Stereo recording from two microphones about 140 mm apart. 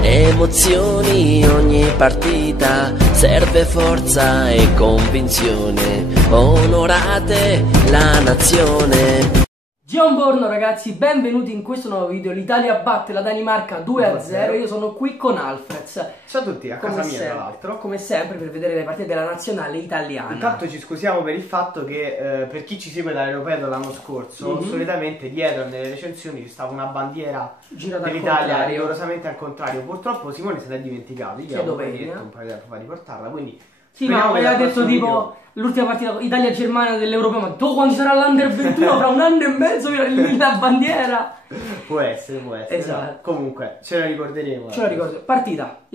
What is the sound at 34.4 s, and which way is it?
A man's voice, 15° left (ahead or behind).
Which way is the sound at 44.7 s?
15° left (ahead or behind).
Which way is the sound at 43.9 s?
15° right (ahead or behind).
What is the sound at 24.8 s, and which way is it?
A man's voice, 15° right (ahead or behind).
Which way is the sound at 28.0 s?
15° right (ahead or behind).